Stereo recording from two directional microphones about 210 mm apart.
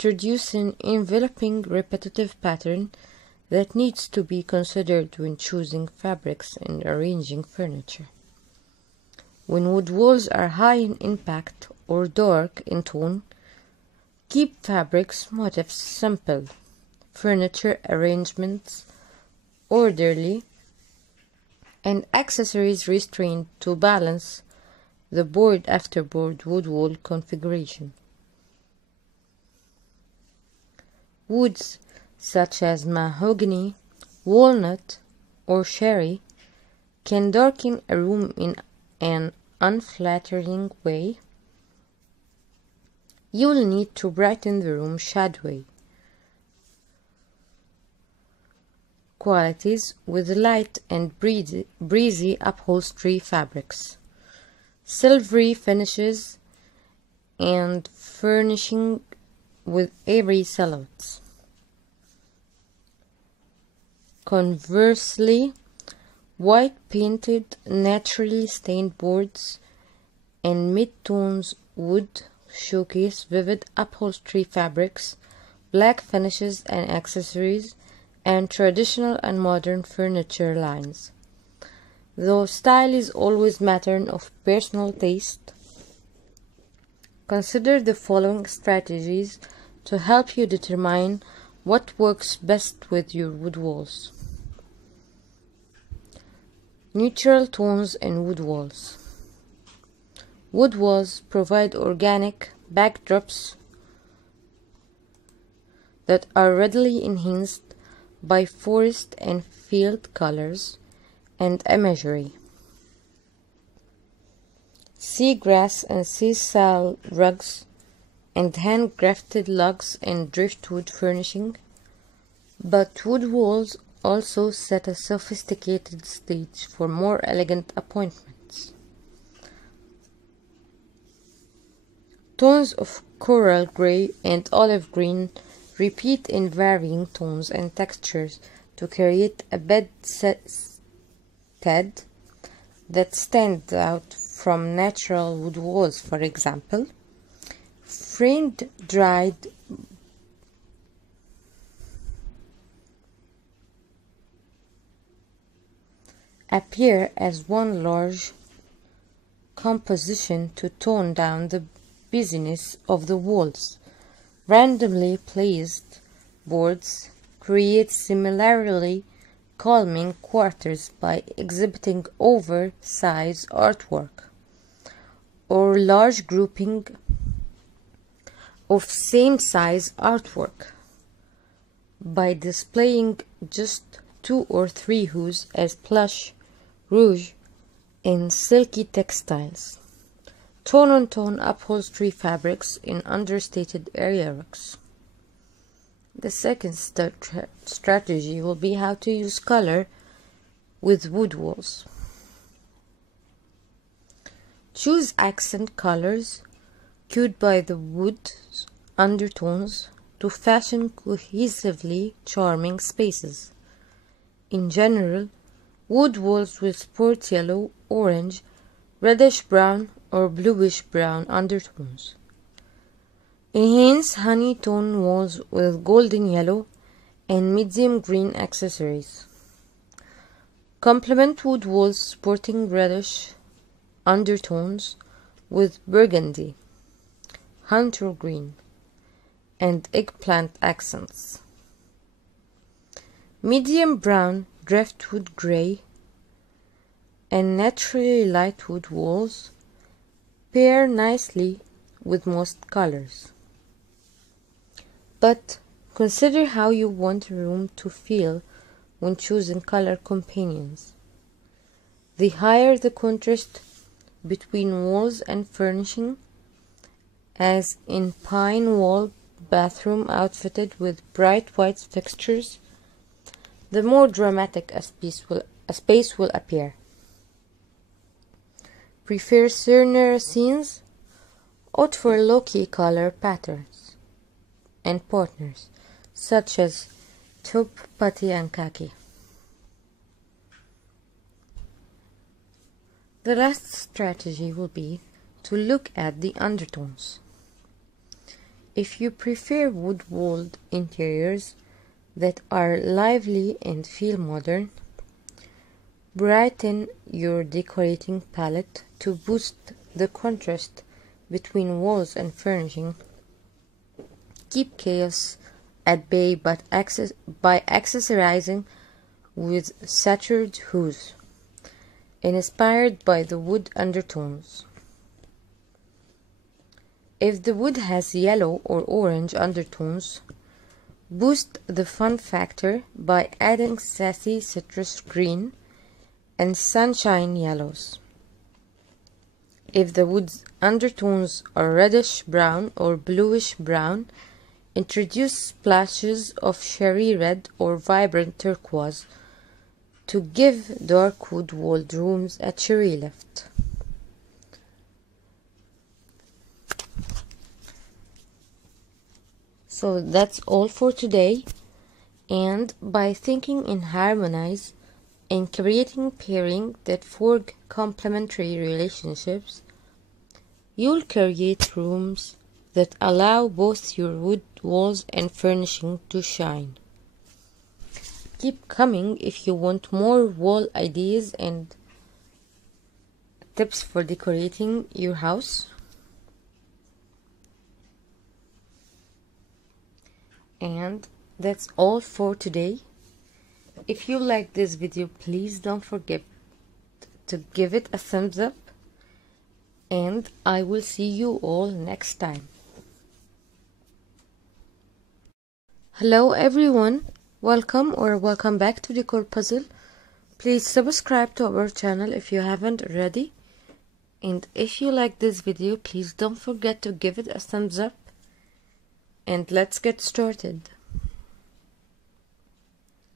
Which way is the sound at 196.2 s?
20° right (ahead or behind).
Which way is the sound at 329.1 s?
20° right (ahead or behind).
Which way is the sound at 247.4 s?
25° right (ahead or behind).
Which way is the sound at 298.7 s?
20° right (ahead or behind).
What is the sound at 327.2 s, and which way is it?
A woman's voice, 20° right (ahead or behind).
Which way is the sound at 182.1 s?
25° right (ahead or behind).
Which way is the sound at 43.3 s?
25° right (ahead or behind).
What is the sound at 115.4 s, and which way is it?
Speech, 25° right (ahead or behind).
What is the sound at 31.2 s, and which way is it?
A woman's voice, 30° right (ahead or behind).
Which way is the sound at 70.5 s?
25° right (ahead or behind).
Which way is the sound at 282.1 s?
20° right (ahead or behind).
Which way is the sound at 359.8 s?
10° right (ahead or behind).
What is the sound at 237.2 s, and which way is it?
Clicking, 25° right (ahead or behind).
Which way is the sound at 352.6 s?
20° right (ahead or behind).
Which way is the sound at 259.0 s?
25° right (ahead or behind).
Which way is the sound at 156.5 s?
25° right (ahead or behind).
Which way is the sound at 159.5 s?
25° right (ahead or behind).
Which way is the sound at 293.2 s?
25° right (ahead or behind).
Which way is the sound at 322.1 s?
20° right (ahead or behind).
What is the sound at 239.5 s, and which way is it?
Speech, 25° right (ahead or behind).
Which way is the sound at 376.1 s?
25° right (ahead or behind).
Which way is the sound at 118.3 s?
30° right (ahead or behind).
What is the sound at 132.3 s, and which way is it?
Speech, 25° right (ahead or behind).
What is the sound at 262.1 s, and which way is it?
Speech, 30° right (ahead or behind).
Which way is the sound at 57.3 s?
30° right (ahead or behind).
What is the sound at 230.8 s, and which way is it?
Speech, 25° right (ahead or behind).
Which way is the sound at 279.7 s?
20° right (ahead or behind).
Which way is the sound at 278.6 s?
30° right (ahead or behind).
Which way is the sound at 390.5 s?
10° right (ahead or behind).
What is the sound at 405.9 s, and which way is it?
Speech, 30° right (ahead or behind).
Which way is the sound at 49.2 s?
30° right (ahead or behind).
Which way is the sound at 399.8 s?
15° right (ahead or behind).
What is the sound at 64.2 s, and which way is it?
Speech, 35° right (ahead or behind).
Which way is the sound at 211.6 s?
25° right (ahead or behind).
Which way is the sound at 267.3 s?
25° right (ahead or behind).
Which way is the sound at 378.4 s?
25° right (ahead or behind).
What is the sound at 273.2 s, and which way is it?
Speech, 20° right (ahead or behind).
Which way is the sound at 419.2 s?
30° right (ahead or behind).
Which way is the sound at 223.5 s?
25° right (ahead or behind).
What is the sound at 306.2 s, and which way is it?
Speech, 20° right (ahead or behind).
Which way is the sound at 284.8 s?
20° right (ahead or behind).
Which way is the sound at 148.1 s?
20° right (ahead or behind).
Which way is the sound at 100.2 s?
25° right (ahead or behind).